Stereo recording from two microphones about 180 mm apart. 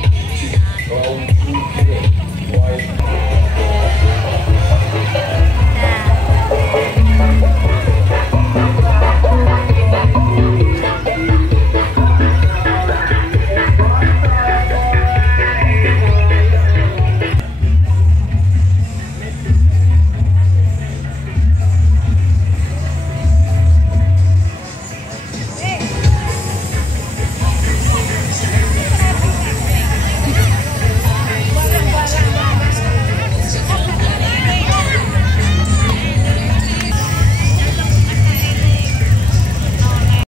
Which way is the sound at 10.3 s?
45° right (ahead or behind).